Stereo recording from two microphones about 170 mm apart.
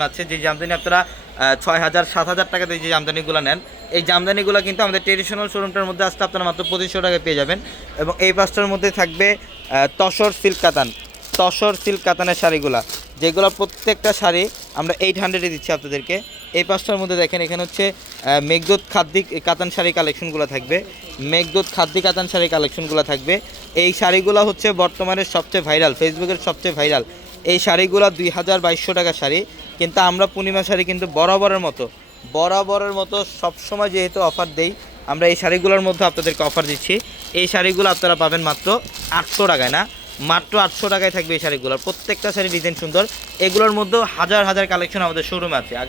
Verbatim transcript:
আছে যে জামদানি আপনারা ছয় হাজার সাত হাজার টাকাতে যে জামদানিগুলো নেন, এই জামদানিগুলো কিন্তু আমাদের ট্রেডিশনাল শোরুমটার মধ্যে আসতে আপনারা মাত্র পঁচিশশো টাকায় পেয়ে যাবেন। এবং এই পাঁচটার মধ্যে থাকবে তসর সিল্ক কাতান, তসর সিল্ক কাতানের শাড়িগুলো, যেগুলো প্রত্যেকটা শাড়ি আমরা এইট হান্ড্রেডে দিচ্ছি আপনাদেরকে। এই পাঁচটার মধ্যে দেখেন এখানে হচ্ছে মেঘদূত খাদ্দি কাতান শাড়ি কালেকশনগুলো থাকবে, মেঘদূত খাদ্দি কাতান শাড়ি কালেকশনগুলো থাকবে। এই শাড়িগুলো হচ্ছে বর্তমানে সবচেয়ে ভাইরাল, ফেসবুকের সবচেয়ে ভাইরাল এই শাড়িগুলো দুই হাজার বাইশশো টাকা শাড়ি। কিন্তু আমরা পূর্ণিমা শাড়ি কিন্তু বরাবরের মতো বরাবরের মতো সবসময় যেহেতু অফার দেই, আমরা এই শাড়িগুলোর মধ্যে আপনাদেরকে অফার দিচ্ছি। এই শাড়িগুলো আপনারা পাবেন মাত্র আটশো টাকায়, না মাত্র আটশো টাকায় থাকবে এই শাড়িগুলো। প্রত্যেকটা শাড়ি ডিজাইন সুন্দর, এগুলোর মধ্যেও হাজার হাজার কালেকশন আমাদের শোরুমে আছে।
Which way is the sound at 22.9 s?
20° left (ahead or behind).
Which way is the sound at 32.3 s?
20° left (ahead or behind).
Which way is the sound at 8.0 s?
15° left (ahead or behind).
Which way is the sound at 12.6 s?
20° left (ahead or behind).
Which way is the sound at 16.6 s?
25° left (ahead or behind).